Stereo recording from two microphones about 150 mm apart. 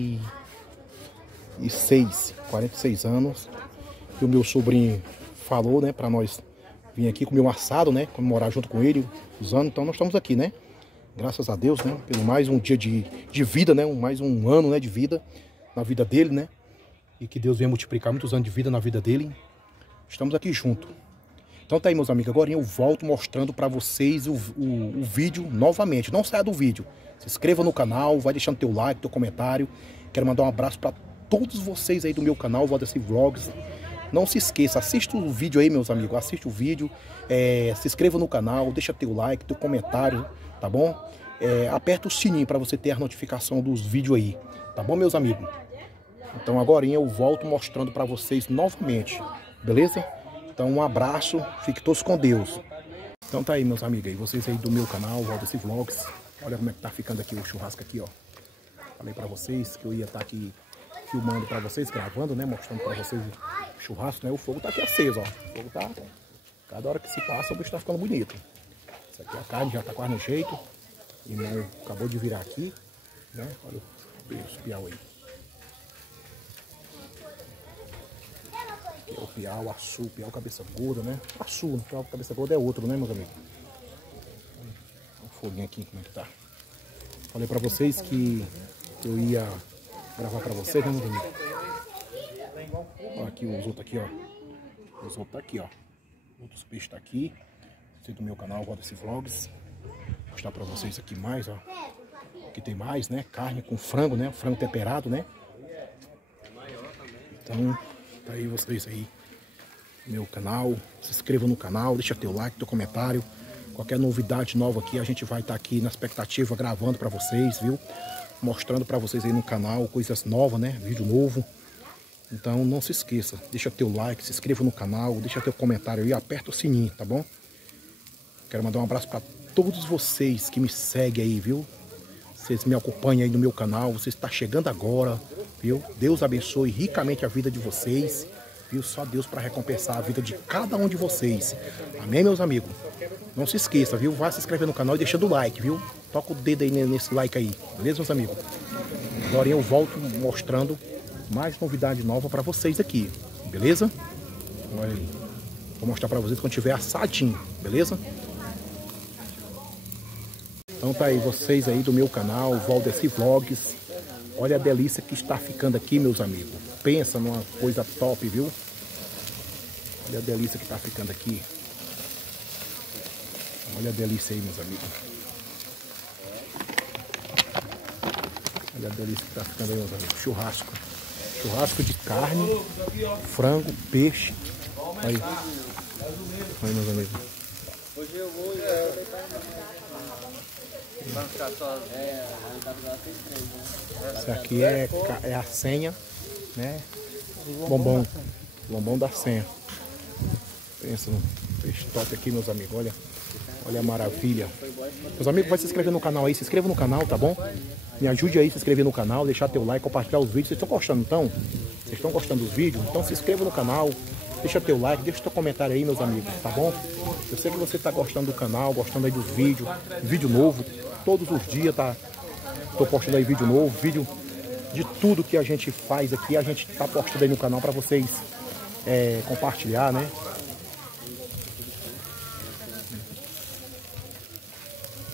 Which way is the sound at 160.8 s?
10° right (ahead or behind).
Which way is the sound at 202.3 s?
5° right (ahead or behind).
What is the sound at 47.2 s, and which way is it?
Speech, centre (ahead or behind).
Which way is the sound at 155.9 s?
Centre (ahead or behind).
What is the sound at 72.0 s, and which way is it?
Speech, 25° right (ahead or behind).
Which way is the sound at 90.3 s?
Centre (ahead or behind).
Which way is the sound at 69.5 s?
10° right (ahead or behind).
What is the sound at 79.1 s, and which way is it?
Speech, 15° right (ahead or behind).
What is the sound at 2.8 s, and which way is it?
Speech, 25° right (ahead or behind).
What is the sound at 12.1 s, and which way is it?
Speech, centre (ahead or behind).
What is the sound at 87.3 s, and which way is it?
Speech, 15° right (ahead or behind).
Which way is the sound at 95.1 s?
10° right (ahead or behind).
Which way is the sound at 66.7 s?
15° right (ahead or behind).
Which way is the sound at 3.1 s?
5° right (ahead or behind).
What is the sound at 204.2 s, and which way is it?
Speech, 10° right (ahead or behind).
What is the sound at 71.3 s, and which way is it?
Speech, 15° right (ahead or behind).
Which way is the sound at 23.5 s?
Centre (ahead or behind).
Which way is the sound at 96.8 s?
15° right (ahead or behind).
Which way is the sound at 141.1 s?
Centre (ahead or behind).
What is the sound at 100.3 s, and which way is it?
Speech, 10° left (ahead or behind).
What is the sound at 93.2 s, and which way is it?
Speech, 10° right (ahead or behind).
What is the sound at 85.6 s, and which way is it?
Speech, 10° right (ahead or behind).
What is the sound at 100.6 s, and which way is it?
Speech, centre (ahead or behind).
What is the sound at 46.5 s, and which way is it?
Speech, centre (ahead or behind).